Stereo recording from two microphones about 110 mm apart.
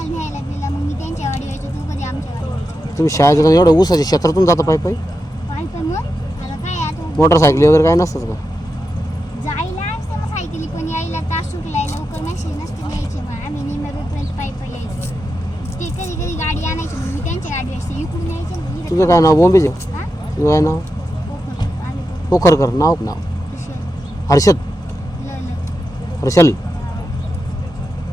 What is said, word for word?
न्यायला दिला मग मी त्यांच्या वाडी व्हायचो तू कधी आमच्या वाडी व्हायचो. तुम्ही शाळेत जाताना एवढं ऊसाच्या क्षेत्रातून जाता पायी पायी पायी पायी मग आता काय आता मोटरसायकल वगैरे काय नसतं का जायला असते मग सायकली पण यायला तास सुटलाय लवकर मेसेज नसते यायचे मग आम्ही निम्यापर्यंत पायी पायी यायचो. ते कधी कधी गाडी आणायची मग मी त्यांच्या गाडी व्हायचे इकडून यायचे. तुझं काय नाव बोंबीचे तुझं काय नाव पोखरकर नाव नाव हर्षद हर्षल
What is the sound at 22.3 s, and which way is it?
Speech, 30° left (ahead or behind).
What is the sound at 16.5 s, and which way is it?
Vehicle, 90° left.